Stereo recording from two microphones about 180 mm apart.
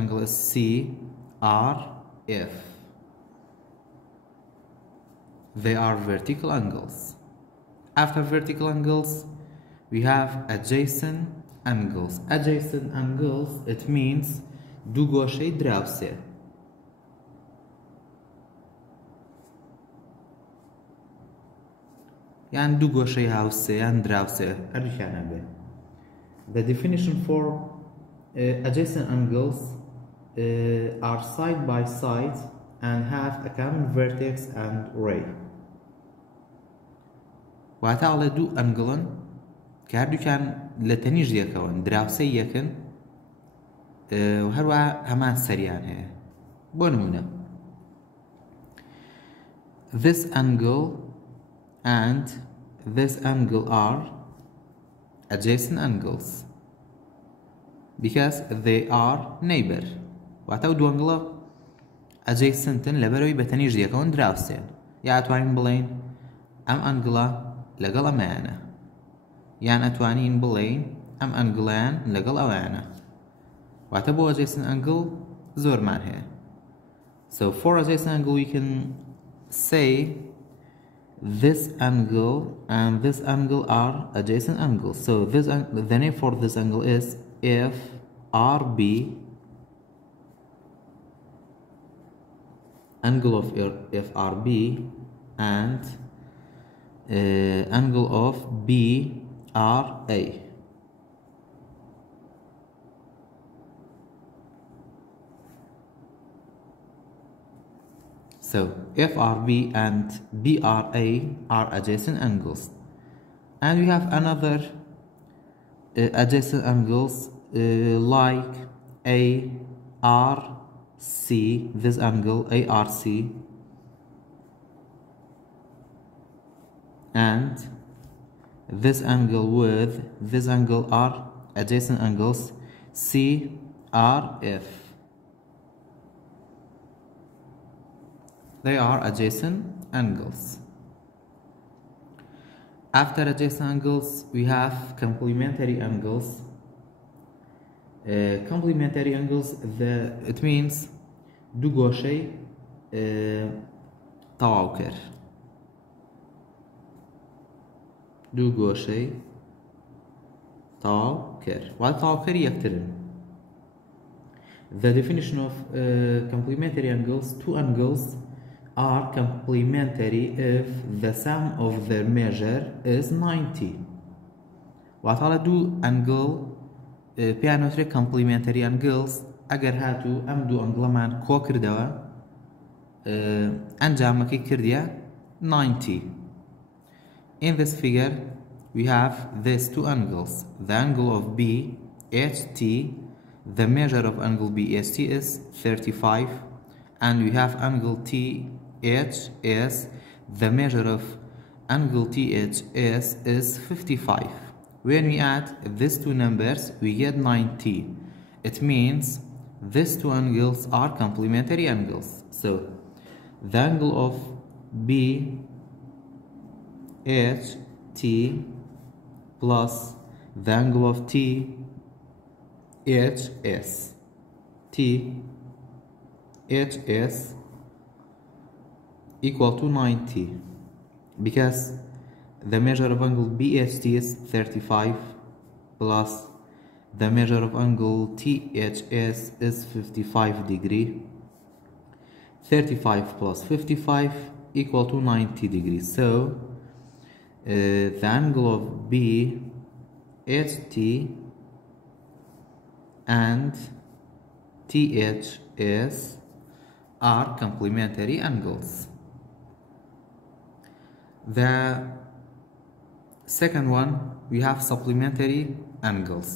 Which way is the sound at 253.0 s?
45° left (ahead or behind).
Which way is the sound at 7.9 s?
55° left (ahead or behind).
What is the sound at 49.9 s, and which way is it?
Speech, 50° left (ahead or behind).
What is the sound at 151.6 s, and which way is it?
A man's voice, 40° left (ahead or behind).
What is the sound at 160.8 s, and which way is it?
A man's voice, 45° left (ahead or behind).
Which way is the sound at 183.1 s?
50° left (ahead or behind).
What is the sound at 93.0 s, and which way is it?
Speech, 40° left (ahead or behind).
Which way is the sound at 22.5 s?
60° left (ahead or behind).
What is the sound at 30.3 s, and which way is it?
Speech, 45° left (ahead or behind).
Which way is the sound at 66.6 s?
55° left (ahead or behind).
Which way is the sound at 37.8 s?
55° left (ahead or behind).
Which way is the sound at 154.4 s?
55° left (ahead or behind).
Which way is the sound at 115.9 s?
50° left (ahead or behind).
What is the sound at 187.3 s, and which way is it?
Speech, 60° left (ahead or behind).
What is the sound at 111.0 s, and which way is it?
A man's voice, 45° left (ahead or behind).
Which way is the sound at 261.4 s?
60° left (ahead or behind).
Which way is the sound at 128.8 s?
45° left (ahead or behind).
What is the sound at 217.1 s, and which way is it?
Speech, 40° left (ahead or behind).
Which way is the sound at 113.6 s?
50° left (ahead or behind).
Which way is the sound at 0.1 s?
60° left (ahead or behind).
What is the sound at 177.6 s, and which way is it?
Speech, 65° left (ahead or behind).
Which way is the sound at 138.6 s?
60° left (ahead or behind).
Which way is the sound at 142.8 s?
55° left (ahead or behind).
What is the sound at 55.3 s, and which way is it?
Speech, 55° left (ahead or behind).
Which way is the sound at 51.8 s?
50° left (ahead or behind).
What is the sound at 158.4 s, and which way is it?
Speech, 45° left (ahead or behind).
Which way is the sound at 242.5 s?
40° left (ahead or behind).